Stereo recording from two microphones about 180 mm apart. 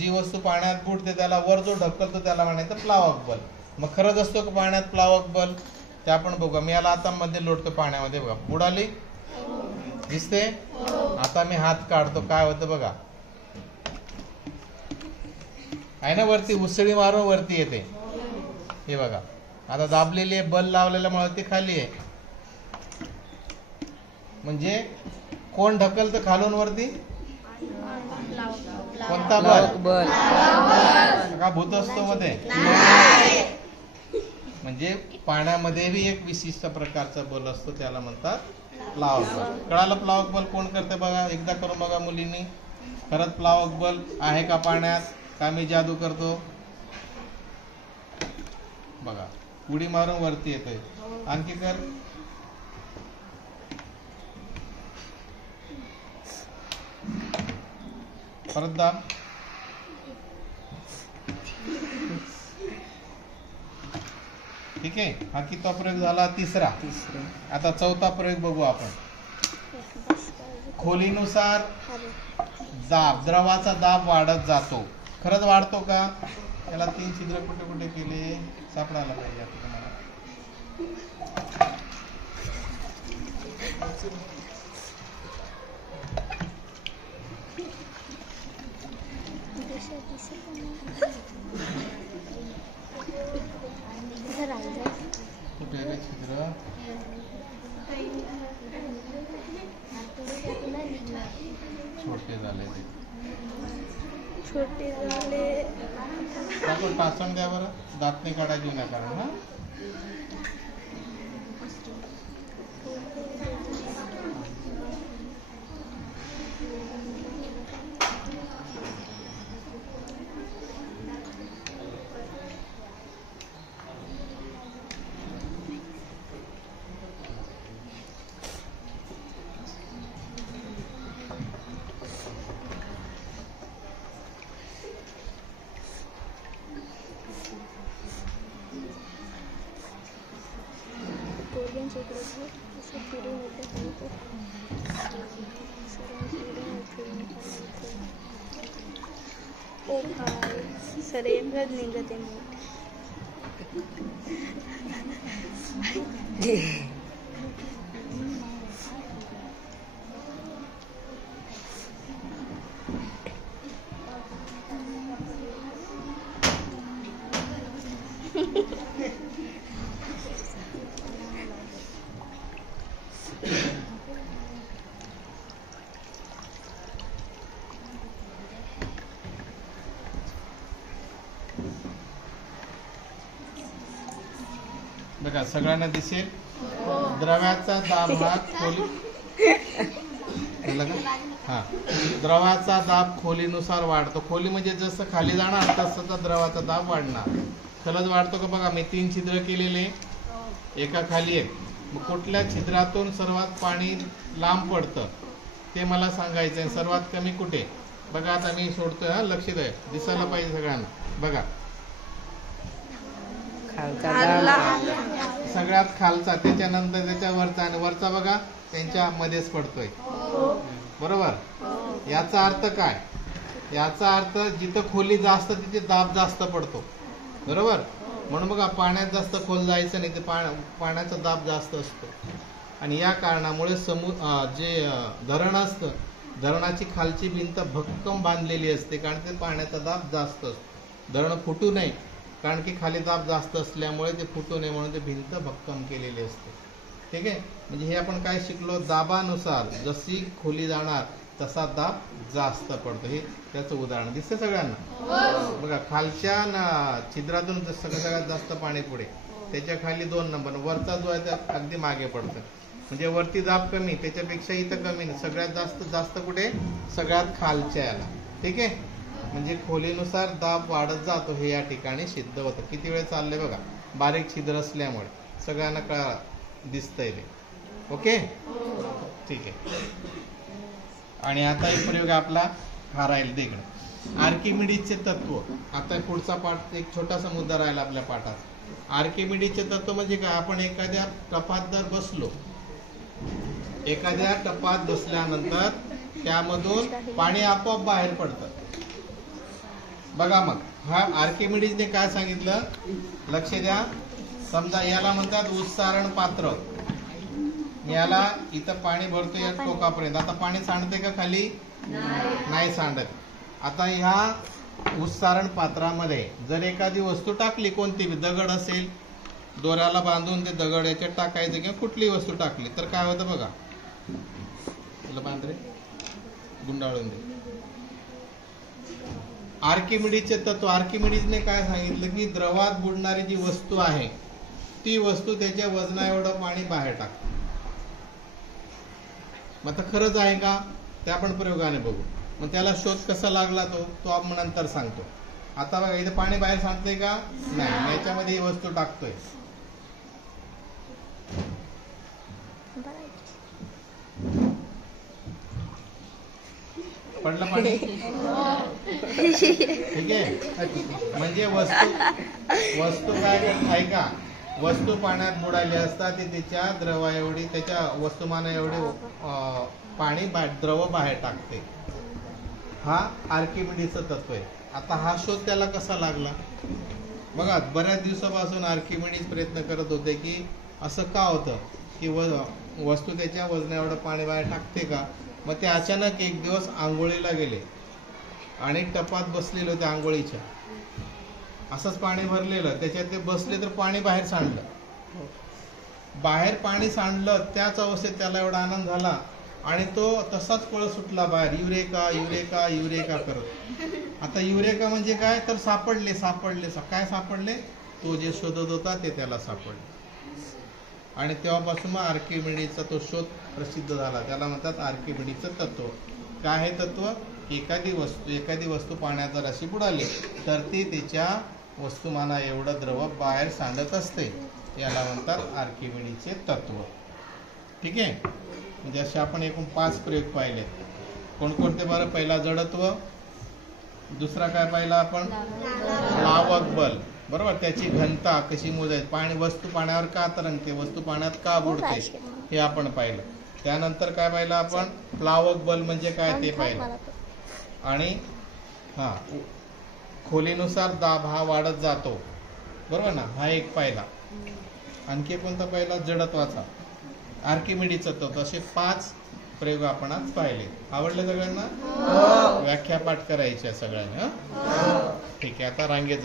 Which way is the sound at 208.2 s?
30° right (ahead or behind).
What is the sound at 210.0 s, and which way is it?
Speech, 25° right (ahead or behind).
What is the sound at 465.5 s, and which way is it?
Speech, 40° right (ahead or behind).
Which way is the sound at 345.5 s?
25° right (ahead or behind).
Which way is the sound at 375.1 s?
30° right (ahead or behind).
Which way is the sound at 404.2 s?
45° right (ahead or behind).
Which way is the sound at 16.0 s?
45° right (ahead or behind).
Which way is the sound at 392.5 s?
25° right (ahead or behind).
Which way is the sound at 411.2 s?
35° right (ahead or behind).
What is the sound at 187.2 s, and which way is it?
A man's voice, 30° right (ahead or behind).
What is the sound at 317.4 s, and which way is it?
A man's voice, 35° right (ahead or behind).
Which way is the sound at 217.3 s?
20° right (ahead or behind).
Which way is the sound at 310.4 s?
30° right (ahead or behind).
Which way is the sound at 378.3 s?
40° right (ahead or behind).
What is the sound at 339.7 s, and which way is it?
A man's voice, 30° right (ahead or behind).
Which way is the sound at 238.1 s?
25° right (ahead or behind).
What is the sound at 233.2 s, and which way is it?
A man's voice, 25° right (ahead or behind).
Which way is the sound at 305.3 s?
30° right (ahead or behind).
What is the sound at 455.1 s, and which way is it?
Speech, 40° right (ahead or behind).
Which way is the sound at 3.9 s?
45° right (ahead or behind).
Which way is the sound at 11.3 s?
50° right (ahead or behind).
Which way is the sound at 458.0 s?
40° right (ahead or behind).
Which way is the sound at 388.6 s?
20° right (ahead or behind).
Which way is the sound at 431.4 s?
30° right (ahead or behind).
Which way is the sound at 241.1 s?
25° right (ahead or behind).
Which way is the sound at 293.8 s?
25° right (ahead or behind).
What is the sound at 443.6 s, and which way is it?
Speech, 30° right (ahead or behind).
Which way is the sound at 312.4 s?
25° right (ahead or behind).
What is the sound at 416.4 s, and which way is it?
A man's voice, 35° right (ahead or behind).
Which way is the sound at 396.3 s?
35° right (ahead or behind).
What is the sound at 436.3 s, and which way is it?
Speech, 35° right (ahead or behind).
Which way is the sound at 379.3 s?
25° right (ahead or behind).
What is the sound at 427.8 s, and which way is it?
Speech, 35° right (ahead or behind).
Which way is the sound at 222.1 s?
20° right (ahead or behind).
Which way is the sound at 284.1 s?
40° right (ahead or behind).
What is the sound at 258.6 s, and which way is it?
A man's voice, 15° right (ahead or behind).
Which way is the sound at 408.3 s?
35° right (ahead or behind).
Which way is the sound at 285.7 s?
25° right (ahead or behind).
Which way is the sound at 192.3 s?
35° right (ahead or behind).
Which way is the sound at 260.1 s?
20° right (ahead or behind).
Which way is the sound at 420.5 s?
25° right (ahead or behind).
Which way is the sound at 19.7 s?
55° right (ahead or behind).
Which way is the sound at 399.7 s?
40° right (ahead or behind).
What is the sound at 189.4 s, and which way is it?
Speech, 10° right (ahead or behind).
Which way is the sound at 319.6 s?
30° right (ahead or behind).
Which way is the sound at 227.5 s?
25° right (ahead or behind).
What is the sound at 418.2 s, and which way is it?
A man's voice, 35° right (ahead or behind).